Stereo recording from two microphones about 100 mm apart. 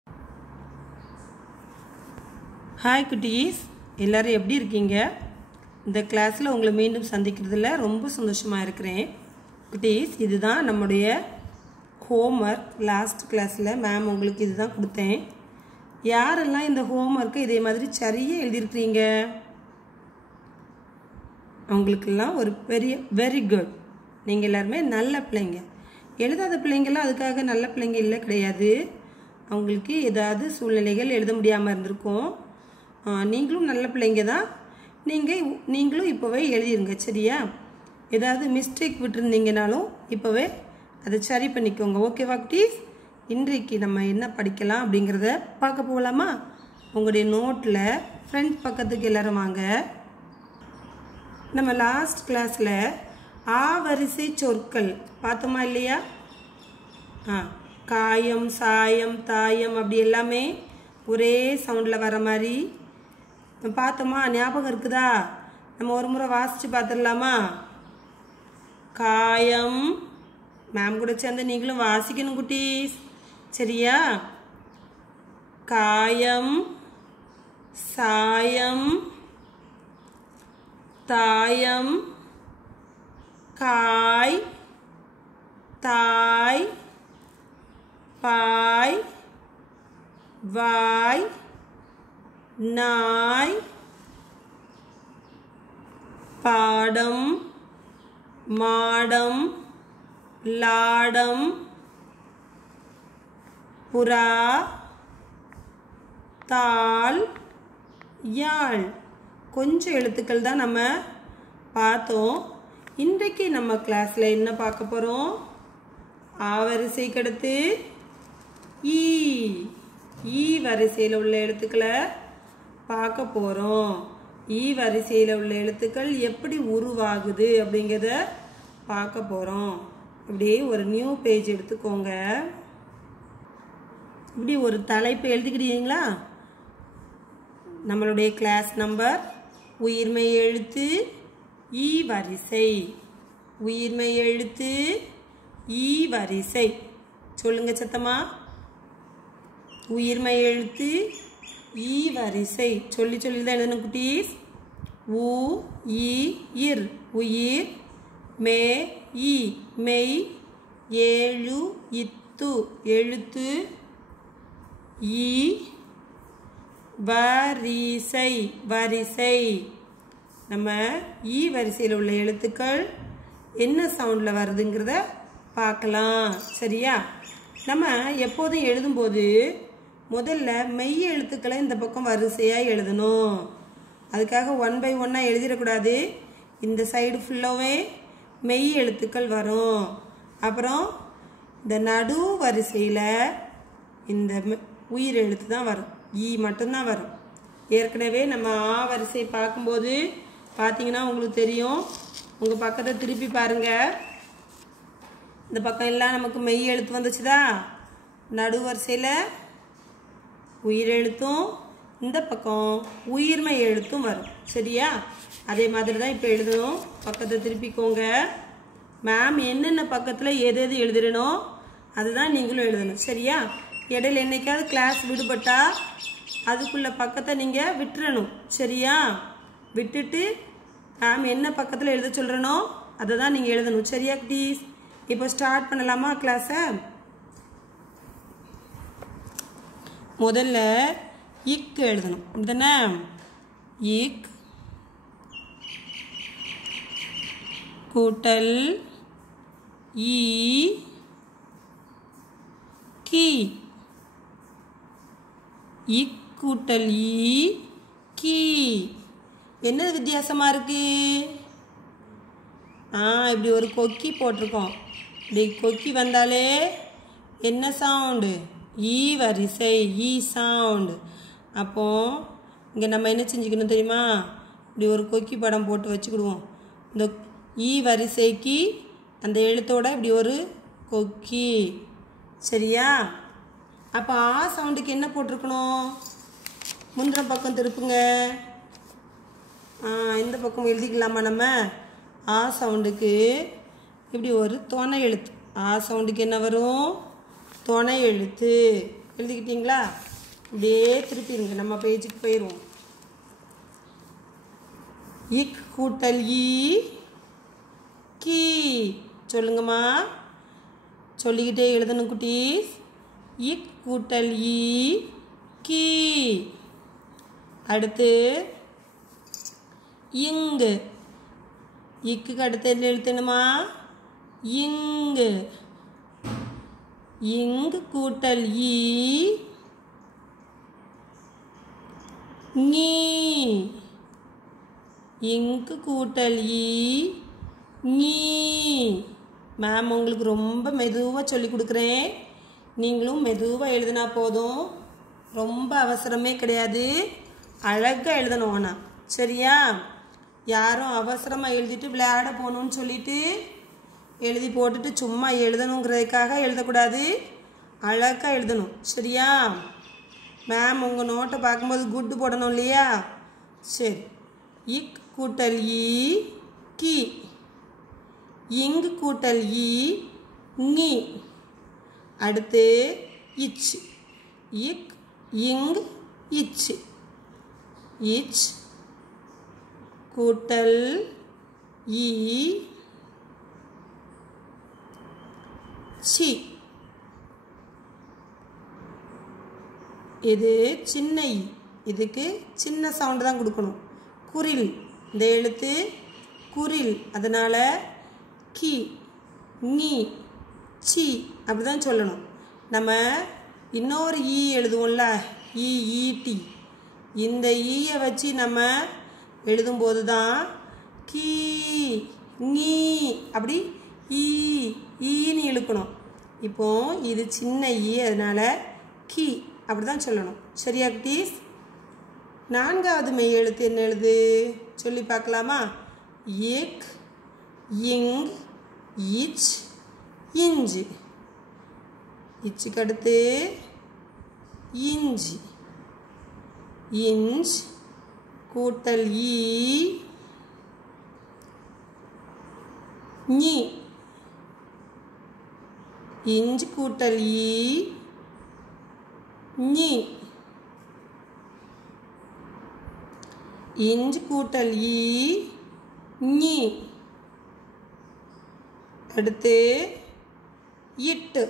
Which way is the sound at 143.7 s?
30° left (ahead or behind).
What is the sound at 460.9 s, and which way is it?
A woman's voice, 40° left (ahead or behind).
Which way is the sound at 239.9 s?
50° left (ahead or behind).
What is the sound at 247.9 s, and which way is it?
A woman's voice, 70° left (ahead or behind).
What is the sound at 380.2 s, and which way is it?
A woman's voice, 40° left (ahead or behind).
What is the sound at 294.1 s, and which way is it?
A woman's voice, 60° left (ahead or behind).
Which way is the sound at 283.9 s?
55° left (ahead or behind).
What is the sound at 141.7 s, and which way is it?
Speech, 20° left (ahead or behind).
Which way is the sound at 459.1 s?
40° left (ahead or behind).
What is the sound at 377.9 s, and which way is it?
A woman's voice, 40° left (ahead or behind).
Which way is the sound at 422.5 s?
40° left (ahead or behind).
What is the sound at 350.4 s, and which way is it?
A woman's voice, 45° left (ahead or behind).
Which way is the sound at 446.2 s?
40° left (ahead or behind).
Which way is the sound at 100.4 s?
20° left (ahead or behind).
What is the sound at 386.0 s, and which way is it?
A woman's voice, 40° left (ahead or behind).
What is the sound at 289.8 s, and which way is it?
A woman's voice, 25° left (ahead or behind).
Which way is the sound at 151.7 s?
35° left (ahead or behind).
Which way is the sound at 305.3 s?
30° left (ahead or behind).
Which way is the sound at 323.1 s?
50° left (ahead or behind).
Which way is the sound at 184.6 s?
30° left (ahead or behind).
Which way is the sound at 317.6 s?
50° left (ahead or behind).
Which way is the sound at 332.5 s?
50° left (ahead or behind).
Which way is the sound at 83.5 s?
20° left (ahead or behind).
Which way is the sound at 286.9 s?
50° left (ahead or behind).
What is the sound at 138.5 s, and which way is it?
Speech, 20° left (ahead or behind).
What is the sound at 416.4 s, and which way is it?
Speech, 35° left (ahead or behind).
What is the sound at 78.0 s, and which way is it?
Speech, 20° left (ahead or behind).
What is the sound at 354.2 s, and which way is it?
A woman's voice, 45° left (ahead or behind).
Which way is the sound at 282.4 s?
35° left (ahead or behind).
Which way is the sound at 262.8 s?
50° left (ahead or behind).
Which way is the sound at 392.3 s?
40° left (ahead or behind).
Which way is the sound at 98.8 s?
25° left (ahead or behind).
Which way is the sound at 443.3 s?
40° left (ahead or behind).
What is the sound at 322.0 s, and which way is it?
Speech, 50° left (ahead or behind).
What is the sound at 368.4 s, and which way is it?
A woman's voice, 35° left (ahead or behind).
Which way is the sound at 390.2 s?
40° left (ahead or behind).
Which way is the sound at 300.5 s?
45° left (ahead or behind).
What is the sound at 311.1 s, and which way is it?
Speech, 50° left (ahead or behind).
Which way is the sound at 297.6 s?
45° left (ahead or behind).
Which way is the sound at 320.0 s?
50° left (ahead or behind).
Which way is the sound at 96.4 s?
25° left (ahead or behind).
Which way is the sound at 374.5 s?
40° left (ahead or behind).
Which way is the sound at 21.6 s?
25° left (ahead or behind).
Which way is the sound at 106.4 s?
20° left (ahead or behind).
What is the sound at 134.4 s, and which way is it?
Speech, 20° left (ahead or behind).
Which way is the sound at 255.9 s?
65° left (ahead or behind).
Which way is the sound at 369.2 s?
35° left (ahead or behind).